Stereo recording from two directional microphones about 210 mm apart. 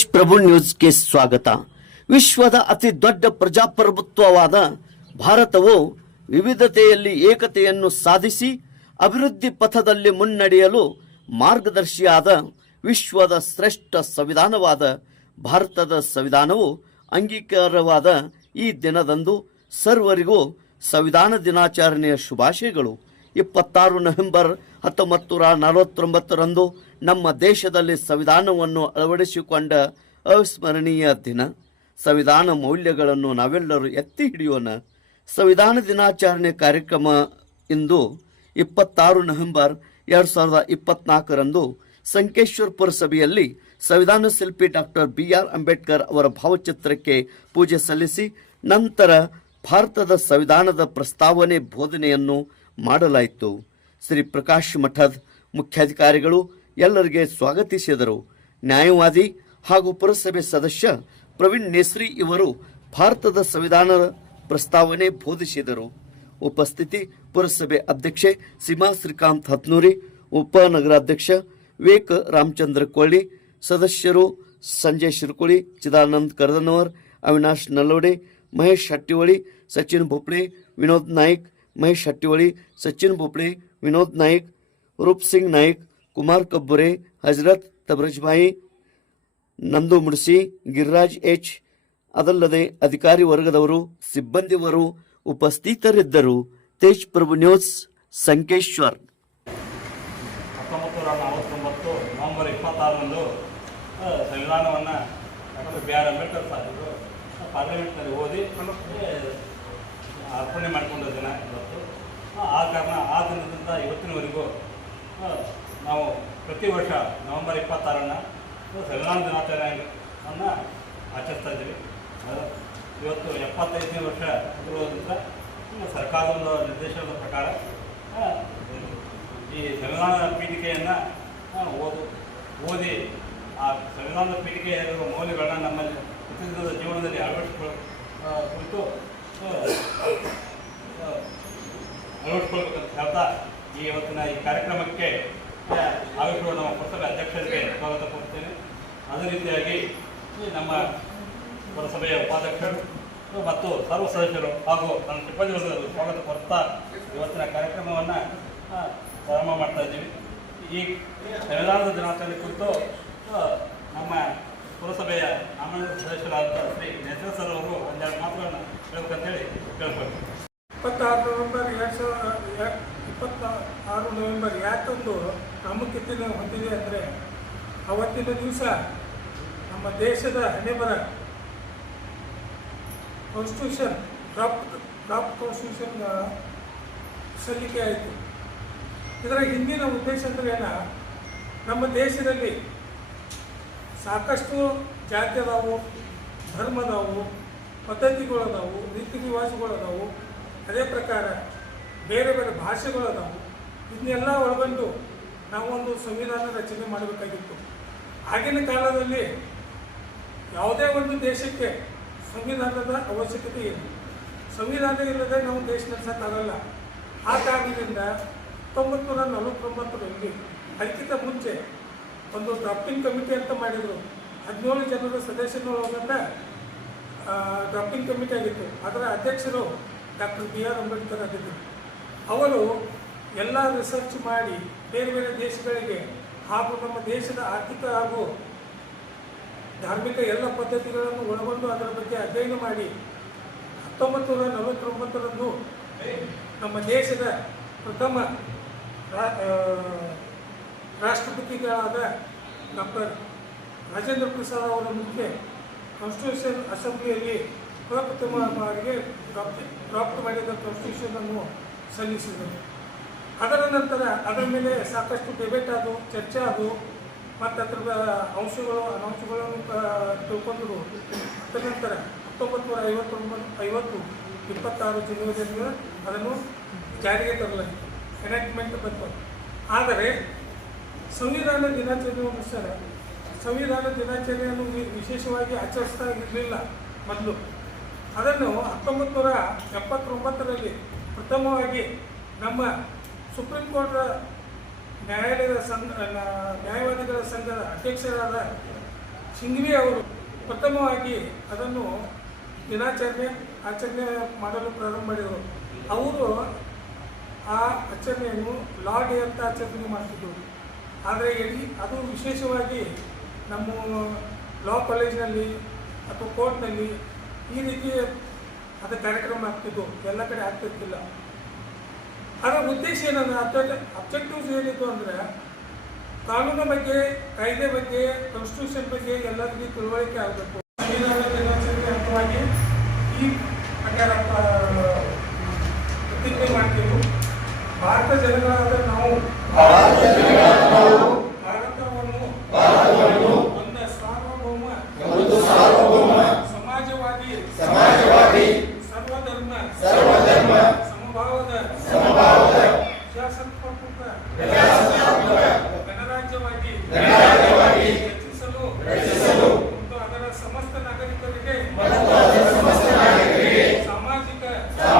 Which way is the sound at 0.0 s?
35° left (ahead or behind).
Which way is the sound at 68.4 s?
40° left (ahead or behind).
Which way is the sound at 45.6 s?
40° left (ahead or behind).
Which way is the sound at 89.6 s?
35° left (ahead or behind).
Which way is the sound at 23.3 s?
40° left (ahead or behind).